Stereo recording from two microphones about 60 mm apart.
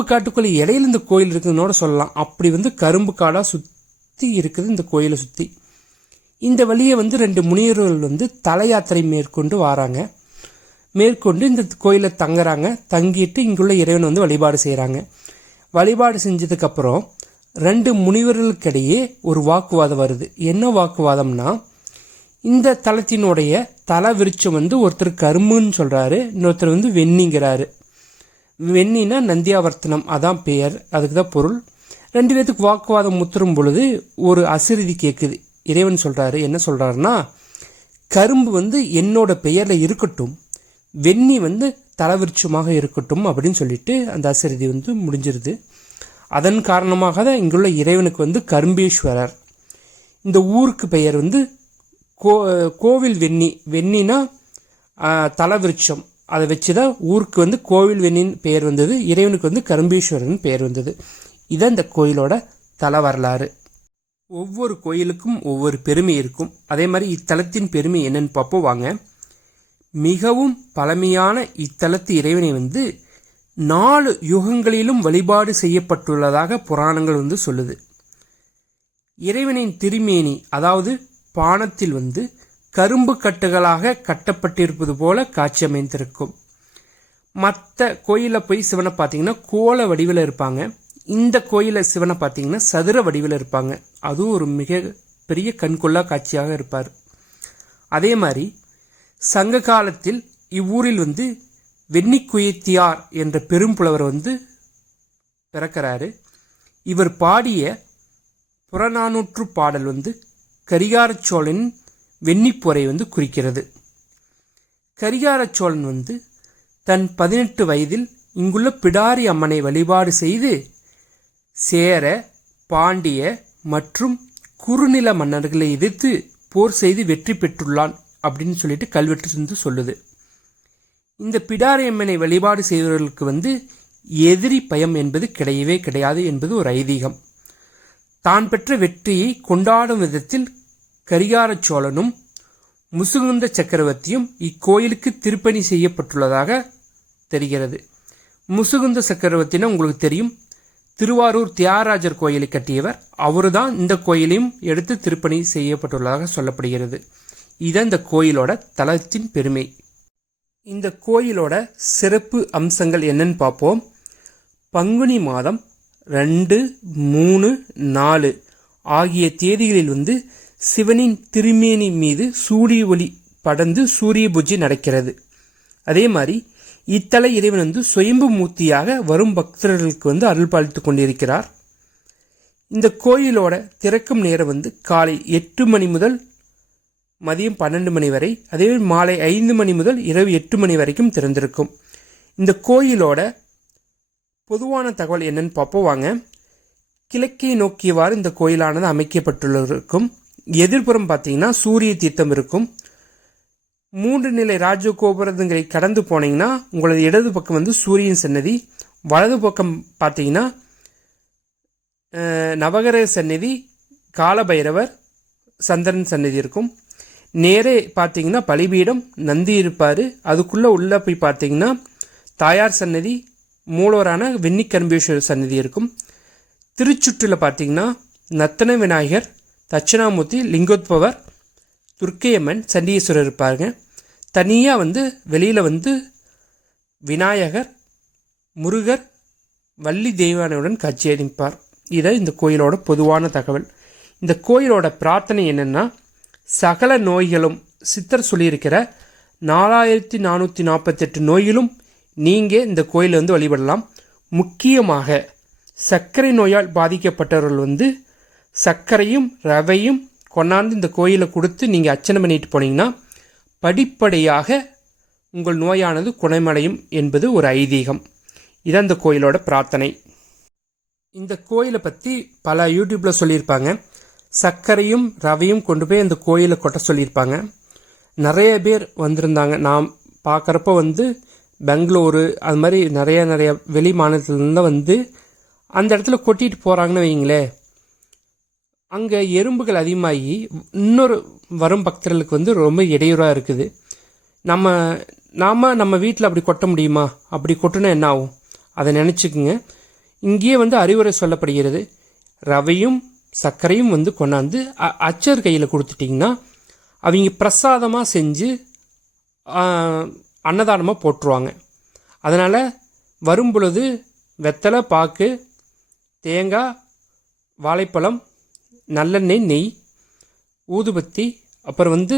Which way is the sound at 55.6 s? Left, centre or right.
Right.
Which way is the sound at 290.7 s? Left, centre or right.
Centre.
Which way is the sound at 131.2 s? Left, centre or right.
Right.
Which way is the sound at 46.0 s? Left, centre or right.
Right.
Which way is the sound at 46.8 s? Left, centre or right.
Centre.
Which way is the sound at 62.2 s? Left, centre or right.
Right.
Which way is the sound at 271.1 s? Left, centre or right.
Right.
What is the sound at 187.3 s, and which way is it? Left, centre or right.
A man's voice, right.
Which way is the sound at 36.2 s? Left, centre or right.
Right.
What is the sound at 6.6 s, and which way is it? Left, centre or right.
Speech, right.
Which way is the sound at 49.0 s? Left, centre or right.
Right.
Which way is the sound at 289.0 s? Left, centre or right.
Right.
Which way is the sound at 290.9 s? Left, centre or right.
Right.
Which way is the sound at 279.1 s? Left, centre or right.
Right.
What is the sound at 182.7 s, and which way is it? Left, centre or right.
Speech, right.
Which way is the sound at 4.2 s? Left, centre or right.
Right.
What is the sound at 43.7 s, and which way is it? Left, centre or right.
Speech, right.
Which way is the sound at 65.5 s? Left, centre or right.
Right.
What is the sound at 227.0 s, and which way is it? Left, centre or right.
Speech, centre.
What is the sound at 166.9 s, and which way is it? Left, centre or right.
Speech, centre.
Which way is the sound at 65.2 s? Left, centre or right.
Right.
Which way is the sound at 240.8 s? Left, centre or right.
Right.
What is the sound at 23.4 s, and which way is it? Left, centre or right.
Speech, right.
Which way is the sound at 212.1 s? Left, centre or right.
Right.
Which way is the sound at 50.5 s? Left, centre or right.
Right.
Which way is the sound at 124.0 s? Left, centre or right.
Right.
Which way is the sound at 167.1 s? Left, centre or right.
Centre.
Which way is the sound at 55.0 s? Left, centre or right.
Right.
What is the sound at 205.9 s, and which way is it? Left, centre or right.
Speech, right.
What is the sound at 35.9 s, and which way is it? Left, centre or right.
Speech, right.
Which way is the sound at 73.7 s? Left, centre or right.
Right.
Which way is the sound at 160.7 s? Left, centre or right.
Right.